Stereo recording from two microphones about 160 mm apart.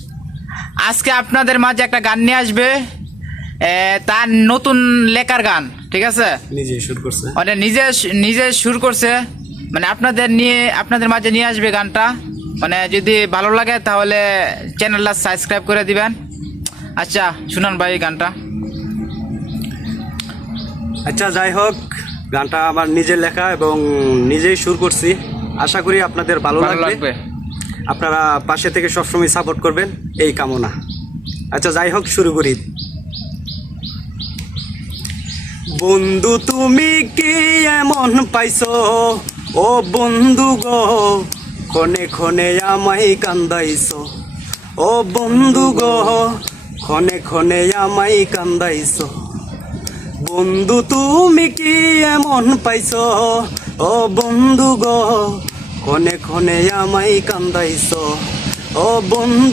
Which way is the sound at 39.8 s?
15° left (ahead or behind).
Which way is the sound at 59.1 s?
15° left (ahead or behind).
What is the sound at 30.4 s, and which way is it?
Speech, centre (ahead or behind).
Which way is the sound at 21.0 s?
10° left (ahead or behind).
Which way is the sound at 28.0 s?
15° left (ahead or behind).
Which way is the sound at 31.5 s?
15° left (ahead or behind).